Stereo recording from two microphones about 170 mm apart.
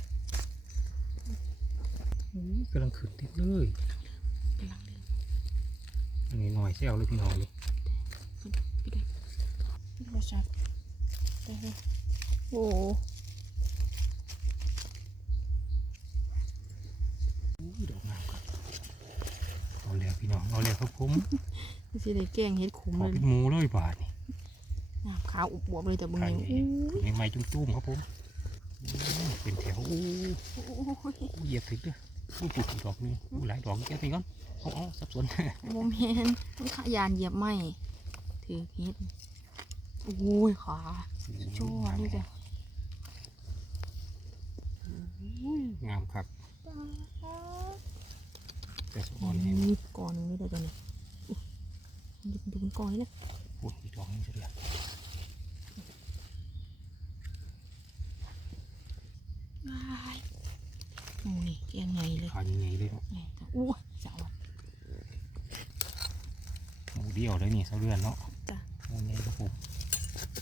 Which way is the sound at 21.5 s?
35° right (ahead or behind).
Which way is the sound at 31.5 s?
5° right (ahead or behind).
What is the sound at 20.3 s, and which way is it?
Speech, 5° left (ahead or behind).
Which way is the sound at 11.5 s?
25° right (ahead or behind).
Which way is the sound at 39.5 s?
20° right (ahead or behind).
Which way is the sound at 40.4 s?
15° right (ahead or behind).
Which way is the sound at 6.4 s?
5° left (ahead or behind).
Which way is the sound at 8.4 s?
Centre (ahead or behind).